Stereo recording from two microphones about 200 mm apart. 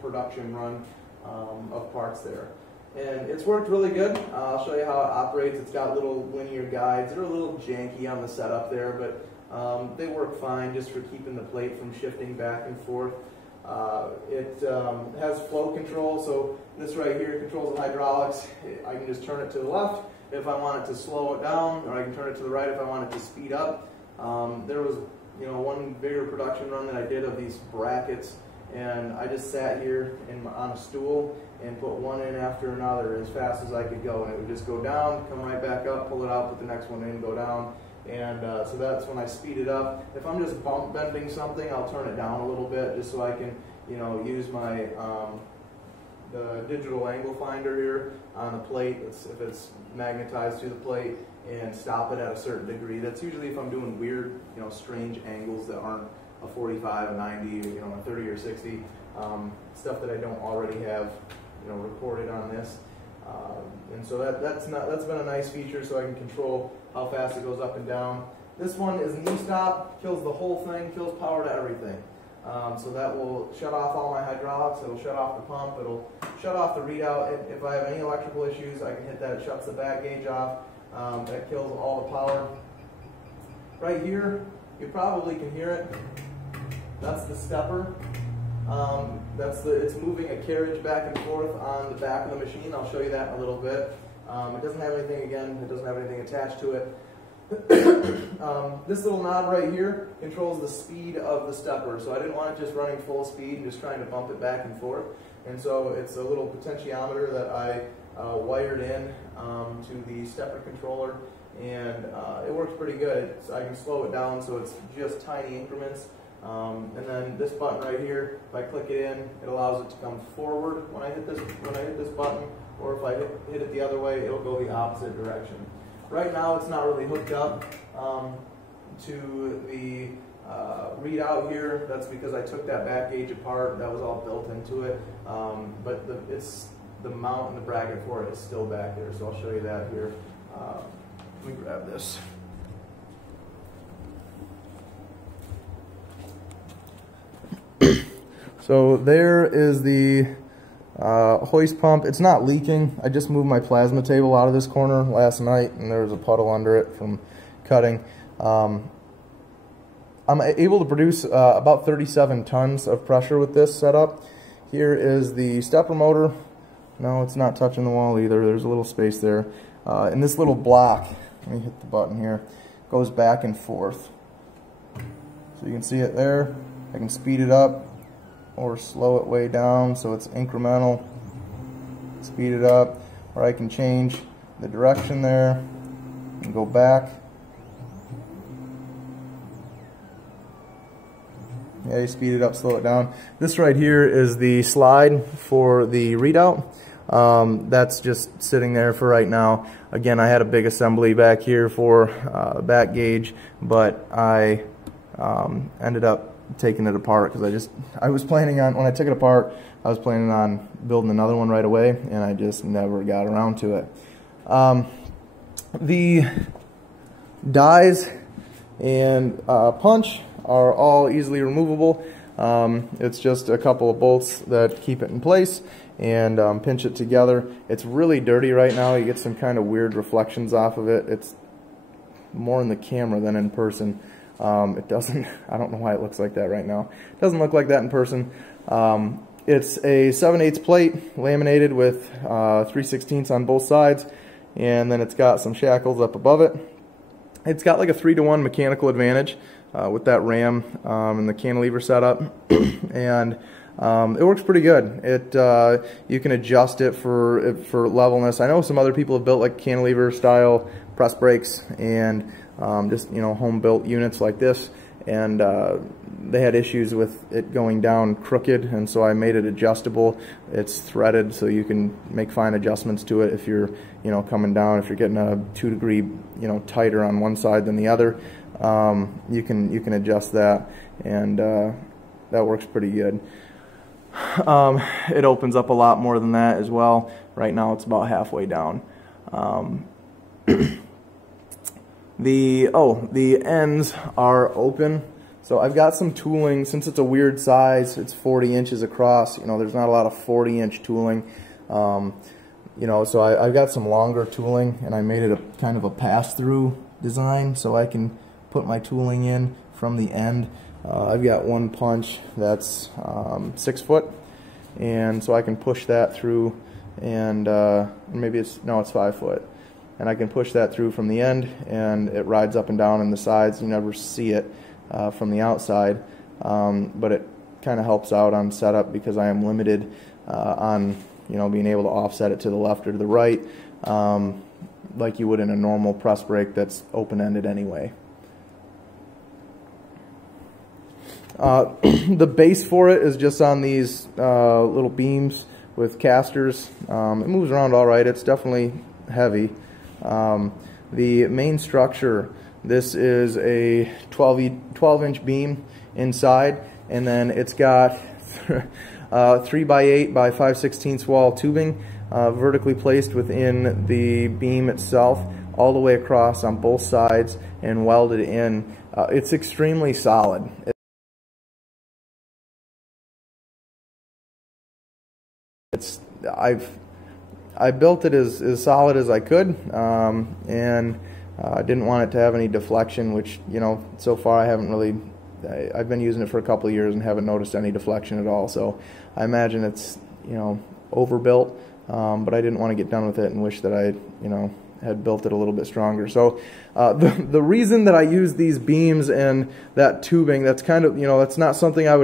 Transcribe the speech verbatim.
production run um, of parts there. And it's worked really good. Uh, I'll show you how it operates. It's got little linear guides. They're a little janky on the setup there, but um, they work fine just for keeping the plate from shifting back and forth. Uh, it um, has flow control, so this right here controls the hydraulics. I can just turn it to the left if I want it to slow it down, or I can turn it to the right if I want it to speed up. Um, there was, you know, one bigger production run that I did of these brackets, and I just sat here in, on a stool and put one in after another as fast as I could go, and it would just go down, come right back up, pull it out, put the next one in, go down. And uh, so that's when I speed it up. If I'm just bump bending something, I'll turn it down a little bit just so I can, you know, use my um, the digital angle finder here on the plate. It's, if it's magnetized to the plate, and stop it at a certain degree. That's usually if I'm doing weird, you know, strange angles that aren't a forty-five, a ninety, you know, a thirty or sixty, um, stuff that I don't already have, you know, recorded on this. Uh, and so that, that's not that's been a nice feature, so I can control how fast it goes up and down. This one is knee stop, kills the whole thing, kills power to everything. Um, so that will shut off all my hydraulics, it'll shut off the pump, it'll shut off the readout. If I have any electrical issues, I can hit that, it shuts the back gauge off. Um, that kills all the power. Right here, you probably can hear it. That's the stepper. Um, that's the, it's moving a carriage back and forth on the back of the machine. I'll show you that in a little bit. Um, it doesn't have anything, again, it doesn't have anything attached to it. um, this little knob right here controls the speed of the stepper. So I didn't want it just running full speed and just trying to bump it back and forth. And so it's a little potentiometer that I uh, wired in um, to the stepper controller. And uh, it works pretty good. It's, I can slow it down so it's just tiny increments. Um, and then this button right here, if I click it in, it allows it to come forward when I hit this when I hit this button, or if I hit, hit it the other way, it'll go the opposite direction. Right now, it's not really hooked up um, to the uh, readout here. That's because I took that back gauge apart. That was all built into it. Um, but the, it's the mount and the bracket for it is still back there. So I'll show you that here. Uh, let me grab this. So there is the uh, hoist pump. It's not leaking. I just moved my plasma table out of this corner last night, and there was a puddle under it from cutting. Um, I'm able to produce uh, about thirty-seven tons of pressure with this setup. Here is the stepper motor. No, it's not touching the wall either. There's a little space there. Uh, and this little block, let me hit the button here, goes back and forth. So you can see it there. I can speed it up or slow it way down so it's incremental. Speed it up, or I can change the direction there and go back. Yeah, you speed it up, slow it down. This right here is the slide for the readout. Um, that's just sitting there for right now. Again, I had a big assembly back here for uh, back gauge, but I um, ended up taking it apart because I just I was planning on, when I took it apart, I was planning on building another one right away, and I just never got around to it. Um, the Dies and uh, punch are all easily removable. Um, it's just a couple of bolts that keep it in place and um, pinch it together. It's really dirty right now. You get some kind of weird reflections off of it. It's more in the camera than in person. Um, it doesn't, I don't know why it looks like that right now. It doesn't look like that in person. Um, it's a seven eighths plate laminated with uh, three sixteenths on both sides, and then it's got some shackles up above it. It's got like a three to one mechanical advantage uh, with that ram um, and the cantilever setup, and um, it works pretty good. It uh, you can adjust it for for levelness. I know some other people have built like cantilever style press brakes and um, just you know home built units like this, and uh, they had issues with it going down crooked, and so I made it adjustable. It's threaded, so you can make fine adjustments to it if you're you know coming down, if you're getting a two degree you know tighter on one side than the other. Um, you can you can adjust that, and uh, that works pretty good. Um, it opens up a lot more than that as well. Right now it's about halfway down. Um, the oh the ends are open. So I've got some tooling, since it's a weird size, it's forty inches across, you know, there's not a lot of forty inch tooling, um, you know, so I, I've got some longer tooling, and I made it a kind of a pass-through design so I can put my tooling in from the end. Uh, I've got one punch that's um, six foot, and so I can push that through, and uh, maybe it's, no, it's five foot. And I can push that through from the end, and it rides up and down in the sides. You never see it Uh, from the outside, um, but it kind of helps out on setup because I am limited uh, on you know being able to offset it to the left or to the right, um, like you would in a normal press brake that's open-ended anyway. Uh, the base for it is just on these uh, little beams with casters. Um, it moves around all right. It's definitely heavy. Um, the main structure, this is a twelve inch beam inside, and then it's got uh, three by eight by five sixteenths wall tubing uh, vertically placed within the beam itself, all the way across on both sides and welded in. Uh, it's extremely solid. It's I've I built it as, as solid as I could, um, and I uh, didn't want it to have any deflection, which, you know, so far I haven't really, I, I've been using it for a couple of years and haven't noticed any deflection at all. So I imagine it's, you know, overbuilt, um, but I didn't want to get done with it and wish that I, you know, had built it a little bit stronger. So uh, the, the reason that I use these beams and that tubing, that's kind of, you know, that's not something I would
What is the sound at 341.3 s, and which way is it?
Speech, centre (ahead or behind).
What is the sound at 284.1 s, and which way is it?
Speech, centre (ahead or behind).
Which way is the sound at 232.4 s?
5° right (ahead or behind).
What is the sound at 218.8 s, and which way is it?
Speech, 25° right (ahead or behind).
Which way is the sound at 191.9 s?
20° right (ahead or behind).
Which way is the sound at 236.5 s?
10° right (ahead or behind).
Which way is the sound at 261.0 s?
15° right (ahead or behind).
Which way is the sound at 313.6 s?
Centre (ahead or behind).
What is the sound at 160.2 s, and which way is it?
Speech, 15° right (ahead or behind).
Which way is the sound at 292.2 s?
10° right (ahead or behind).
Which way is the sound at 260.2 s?
5° right (ahead or behind).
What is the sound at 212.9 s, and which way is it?
Speech, 10° right (ahead or behind).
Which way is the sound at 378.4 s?
Centre (ahead or behind).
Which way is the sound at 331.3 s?
5° right (ahead or behind).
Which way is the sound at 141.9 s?
Centre (ahead or behind).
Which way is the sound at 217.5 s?
20° right (ahead or behind).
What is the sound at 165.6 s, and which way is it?
Speech, 20° right (ahead or behind).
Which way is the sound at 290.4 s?
10° right (ahead or behind).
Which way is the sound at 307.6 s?
25° right (ahead or behind).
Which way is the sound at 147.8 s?
Centre (ahead or behind).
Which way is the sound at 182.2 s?
15° right (ahead or behind).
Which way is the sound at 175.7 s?
15° right (ahead or behind).